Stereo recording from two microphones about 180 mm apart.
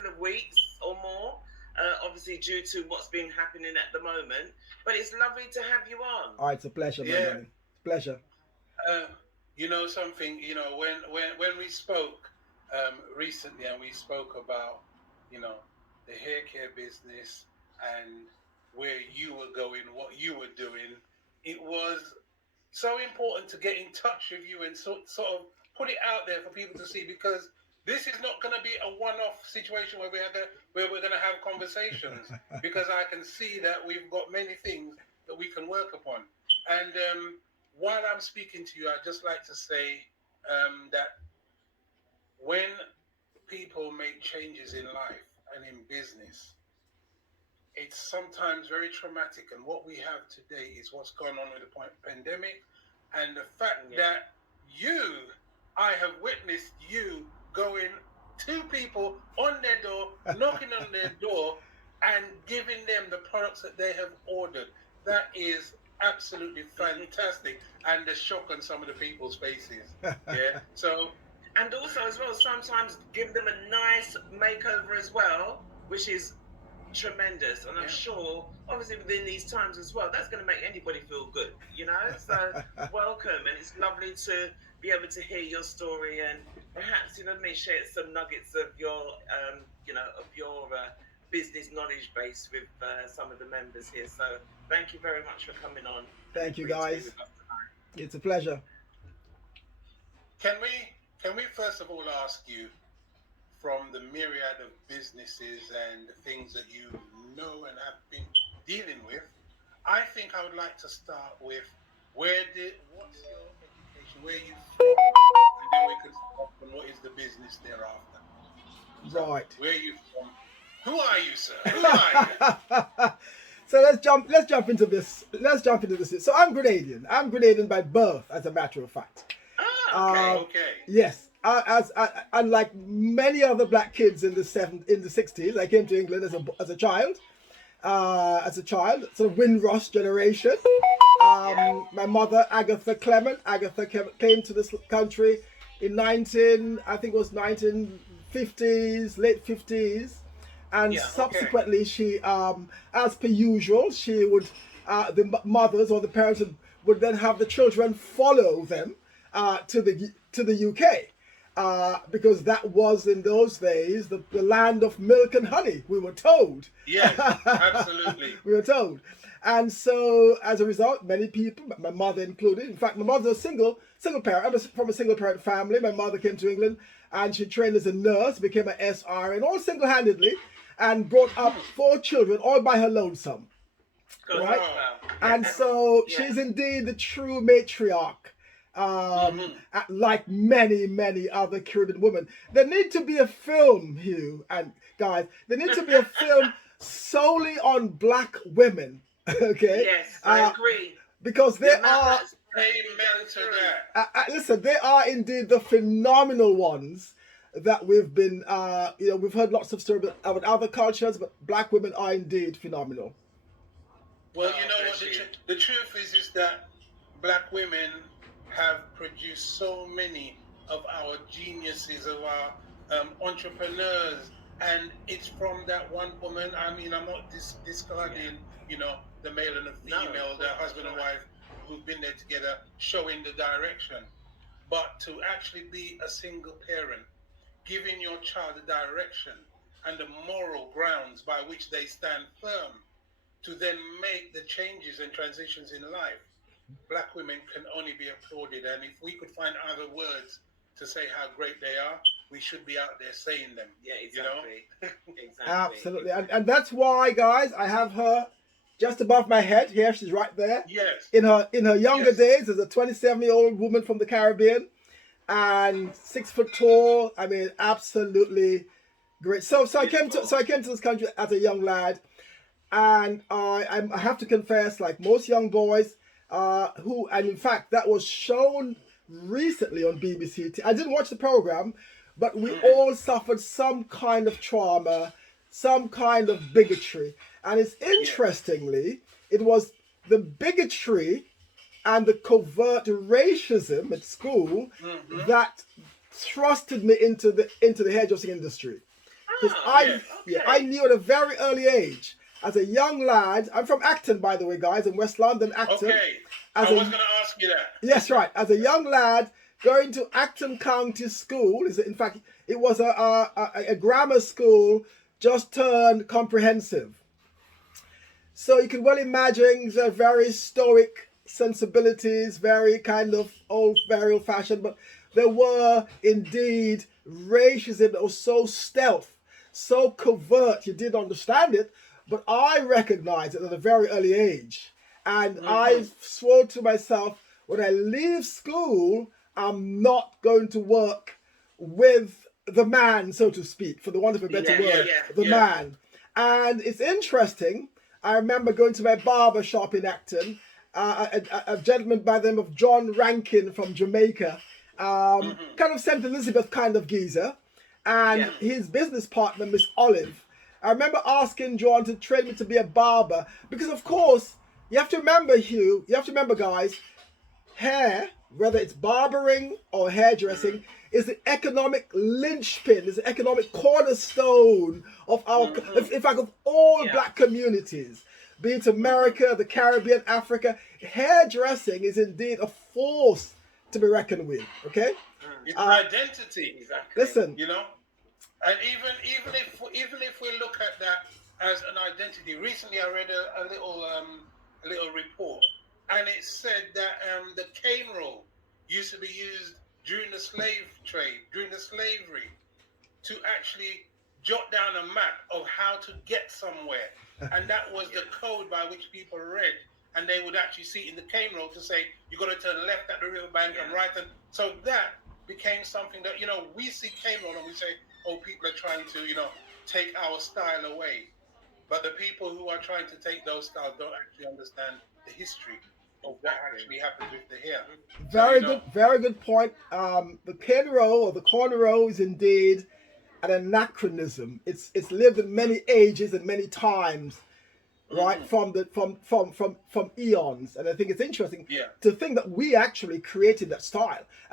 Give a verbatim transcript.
of weeks or more, uh, obviously due to what's been happening at the moment. But it's lovely to have you on. Oh, it's a pleasure, yeah. man. Pleasure. Uh, you know something, you know, when, when, when we spoke um, recently and we spoke about, you know, the hair care business and where you were going, what you were doing, it was so important to get in touch with you and sort, sort of put it out there for people to see, because this is not going to be a one-off situation where, we have to, where we're going to have conversations, because I can see that we've got many things that we can work upon. And um, while I'm speaking to you, I'd just like to say um, that when people make changes in life and in business, it's sometimes very traumatic. And what we have today is what's going on with the pandemic, and the fact yeah. that you, I have witnessed you going to people on their door, knocking on their door, and giving them the products that they have ordered. That is absolutely fantastic, and the shock on some of the people's faces. Yeah. So, and also as well, sometimes give them a nice makeover as well, which is tremendous. And I'm yeah. sure, obviously within these times as well, that's going to make anybody feel good, you know. So welcome, and it's lovely to be able to hear your story, and perhaps, you know what I mean, share some nuggets of your, um, you know, of your uh, business knowledge base with uh, some of the members here. So thank you very much for coming on. Thank you, guys. It's a pleasure. Can we, can we first of all ask you, from the myriad of businesses and things that you know and have been dealing with, I think I would like to start with where did, what's your education, where are you from, and then we can start on what is the business thereafter. Right. So, where are you from? Who are you, sir? Who are you? So let's jump, let's jump into this, let's jump into this. So I'm Grenadian. I'm Grenadian by birth, as a matter of fact. Ah, okay, um, okay. Yes. I, as I, unlike many other black kids in the seven, in the sixties, I came to England as a as a child, uh, as a child, sort of Windrush generation. Um, yeah. My mother, Agatha Clement, Agatha came to this country in nineteen, I think it was nineteen fifties, late fifties, and yeah, subsequently okay. she, um, as per usual, she would, uh, the mothers or the parents would, would then have the children follow them uh, to the to the U K. Uh, because that was in those days the, the land of milk and honey, we were told. Yes, absolutely. We were told. And so as a result, many people, my mother included, in fact, my mother was a single, single parent. I was from a single parent family. My mother came to England and she trained as a nurse, became an S R N, all single-handedly, and brought up four children all by her lonesome. Right? Wow. And so yeah. she's indeed the true matriarch. Um, mm-hmm. Like many, many other Caribbean women. There need to be a film, Hugh and guys. There need to be a film solely on black women. Okay. Yes, I uh, agree. Because they You're are. Amen to that. Uh, uh, listen, they are indeed the phenomenal ones that we've been. Uh, you know, we've heard lots of stories about other cultures, but black women are indeed phenomenal. Well, you know what? The, tr- the truth is, is that black women have produced so many of our geniuses, of our um, entrepreneurs, and it's from that one woman. I mean, I'm not dis- discarding, you know, the male and the female, no, the husband and wife who've been there together, showing the direction. But to actually be a single parent giving your child the direction and the moral grounds by which they stand firm to then make the changes and transitions in life, black women can only be applauded. And if we could find other words to say how great they are, we should be out there saying them. Yeah, exactly. You know? Exactly. Absolutely. And, and that's why, guys, I have her just above my head here. She's right there. Yes. In her in her younger yes. days as a twenty-seven-year-old woman from the Caribbean, and six foot tall. I mean, absolutely great. So so Beautiful. I came to so I came to this country as a young lad, and I I have to confess, like most young boys, uh, who and in fact that was shown recently on B B C. I didn't watch the program, but we all suffered some kind of trauma, some kind of bigotry. And it's interestingly, it was the bigotry and the covert racism at school mm-hmm. that thrusted me into the into the hairdressing industry. Because oh, I, yeah, okay. yeah, I knew at a very early age, as a young lad, I'm from Acton, by the way, guys, in West London, Acton. Okay, as I was going to ask you that. Yes, right. As a young lad, going to Acton County School, is in fact, it was a, a, a grammar school, just turned comprehensive. So you can well imagine the very stoic sensibilities, very kind of old, very old-fashioned, but there were indeed racism that was so stealth, so covert, you didn't understand it, but I recognized it at a very early age. And mm-hmm. I swore to myself, when I leave school, I'm not going to work with the man, so to speak, for the want of a better yeah, word, yeah, yeah, the yeah. man. And it's interesting, I remember going to my barber shop in Acton, uh, a, a gentleman by the name of John Rankin from Jamaica, um, mm-hmm. kind of Saint Elizabeth kind of geezer, and yeah. his business partner, Miss Olive. I remember asking John to train me to be a barber, because of course, you have to remember, Hugh, you have to remember, guys, hair, whether it's barbering or hairdressing, mm. is the economic linchpin, is the economic cornerstone of our, mm-hmm. in fact, of all yeah. black communities, be it America, the Caribbean, Africa. Hairdressing is indeed a force to be reckoned with, okay? It's uh, identity, exactly. Listen. You know? And even even if even if we look at that as an identity, recently I read a, a little um, a little report, and it said that um, the cane roll used to be used during the slave trade, during the slavery, to actually jot down a map of how to get somewhere, and that was the code by which people read, and they would actually see in the cane roll to say you got to turn left at the riverbank yeah. and right, and so that became something that, you know, we see cane roll and we say, oh, people are trying to, you know, take our style away. But the people who are trying to take those styles don't actually understand the history of what actually happened with the hair. Very so, good, know, very good point. Um, the cane roll or the cornrow is indeed an anachronism. It's it's lived in many ages and many times, right? Mm-hmm. From the from from from from eons. And I think it's interesting yeah. to think that we actually created that style.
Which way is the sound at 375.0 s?
10° left (ahead or behind).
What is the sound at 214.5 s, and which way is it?
A man's voice, 45° right (ahead or behind).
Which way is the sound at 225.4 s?
45° right (ahead or behind).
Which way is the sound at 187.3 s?
10° left (ahead or behind).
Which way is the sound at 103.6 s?
45° right (ahead or behind).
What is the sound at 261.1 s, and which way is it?
Speech, 10° left (ahead or behind).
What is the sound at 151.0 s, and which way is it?
Speech, 45° right (ahead or behind).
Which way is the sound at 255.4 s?
10° left (ahead or behind).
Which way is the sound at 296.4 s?
10° left (ahead or behind).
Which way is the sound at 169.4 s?
10° left (ahead or behind).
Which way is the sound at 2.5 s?
45° right (ahead or behind).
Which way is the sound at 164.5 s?
10° left (ahead or behind).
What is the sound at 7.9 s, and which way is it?
Speech, 10° left (ahead or behind).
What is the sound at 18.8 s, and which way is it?
A man's voice, 65° right (ahead or behind).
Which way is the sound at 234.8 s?
45° right (ahead or behind).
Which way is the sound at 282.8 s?
10° left (ahead or behind).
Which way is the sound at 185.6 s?
10° left (ahead or behind).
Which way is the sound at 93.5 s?
45° right (ahead or behind).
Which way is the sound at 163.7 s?
10° left (ahead or behind).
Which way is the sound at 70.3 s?
45° right (ahead or behind).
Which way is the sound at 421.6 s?
45° right (ahead or behind).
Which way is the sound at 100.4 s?
45° right (ahead or behind).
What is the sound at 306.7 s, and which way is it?
A man's voice, 45° right (ahead or behind).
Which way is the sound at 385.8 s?
45° right (ahead or behind).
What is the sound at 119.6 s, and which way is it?
Speech, 45° right (ahead or behind).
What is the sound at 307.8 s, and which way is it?
Speech, 10° left (ahead or behind).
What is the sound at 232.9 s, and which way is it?
A man's voice, 45° right (ahead or behind).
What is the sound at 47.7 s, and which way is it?
A man's voice, 45° right (ahead or behind).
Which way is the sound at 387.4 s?
45° right (ahead or behind).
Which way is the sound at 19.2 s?
45° right (ahead or behind).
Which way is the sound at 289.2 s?
10° left (ahead or behind).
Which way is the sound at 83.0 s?
45° right (ahead or behind).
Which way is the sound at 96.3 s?
10° left (ahead or behind).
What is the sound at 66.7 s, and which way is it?
Speech, 45° right (ahead or behind).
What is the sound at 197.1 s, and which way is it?
A man's voice, 5° left (ahead or behind).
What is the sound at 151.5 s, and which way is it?
Speech, 10° left (ahead or behind).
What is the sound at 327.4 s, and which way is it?
Speech, 10° left (ahead or behind).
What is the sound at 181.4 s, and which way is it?
Speech, 10° left (ahead or behind).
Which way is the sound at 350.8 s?
10° left (ahead or behind).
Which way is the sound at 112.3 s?
45° right (ahead or behind).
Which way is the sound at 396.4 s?
45° right (ahead or behind).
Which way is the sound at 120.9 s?
45° right (ahead or behind).